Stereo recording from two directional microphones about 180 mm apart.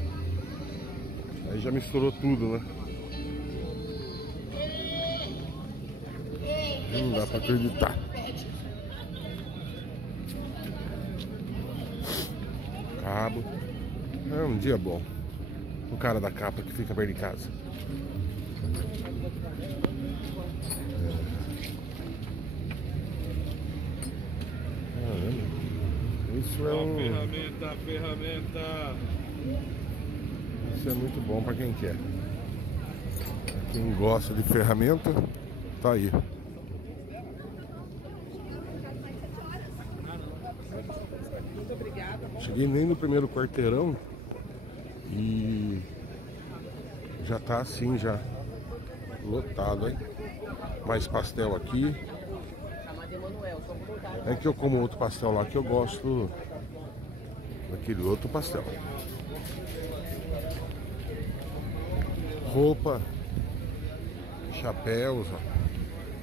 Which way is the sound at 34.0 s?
20° left (ahead or behind).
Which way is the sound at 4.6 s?
55° left (ahead or behind).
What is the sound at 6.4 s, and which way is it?
Speech, 60° left (ahead or behind).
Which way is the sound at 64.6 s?
15° left (ahead or behind).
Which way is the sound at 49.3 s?
25° left (ahead or behind).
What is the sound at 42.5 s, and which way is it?
Speech, 30° left (ahead or behind).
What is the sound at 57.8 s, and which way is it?
Speech, 5° left (ahead or behind).